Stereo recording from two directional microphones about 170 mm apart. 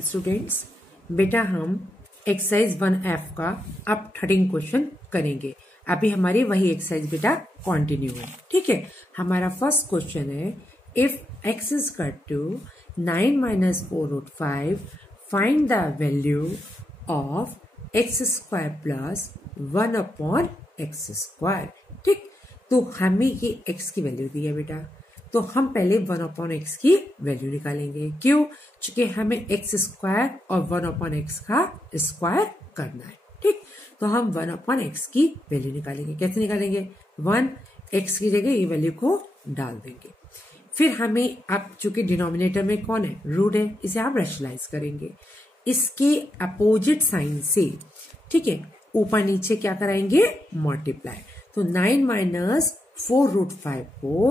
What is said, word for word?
Students, बेटा हम exercise one F का अब थर्टीन क्वेश्चन करेंगे। अभी हमारी वही एक्सरसाइज बेटा कंटिन्यू है। ठीक है, हमारा फर्स्ट क्वेश्चन है if x is equal to nine minus four root five find the value of x square plus one upon x square. ठीक, तो हमें ये एक्स की वैल्यू दी है बेटा, तो हम पहले वन अपॉन एक्स की वैल्यू निकालेंगे। क्यों? क्योंकि हमें एक्स स्क्वायर और वन अपॉन एक्स का स्क्वायर करना है। ठीक, तो हम वन अपॉन एक्स की वैल्यू निकालेंगे। कैसे निकालेंगे? वन एक्स की जगह ये वैल्यू को डाल देंगे। फिर हमें अब चूंकि डिनोमिनेटर में कौन है? रूट है, इसे आप रैशनलाइज करेंगे। इसके अपोजिट साइन से, ठीक है, ऊपर नीचे क्या कराएंगे? मल्टीप्लाई। तो nine minus four root five को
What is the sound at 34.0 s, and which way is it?
A woman's voice, 15° left (ahead or behind).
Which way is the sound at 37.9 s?
15° left (ahead or behind).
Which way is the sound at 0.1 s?
10° left (ahead or behind).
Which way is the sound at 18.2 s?
15° left (ahead or behind).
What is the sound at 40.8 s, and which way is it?
A woman's voice, 15° left (ahead or behind).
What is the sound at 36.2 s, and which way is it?
A woman's voice, 15° left (ahead or behind).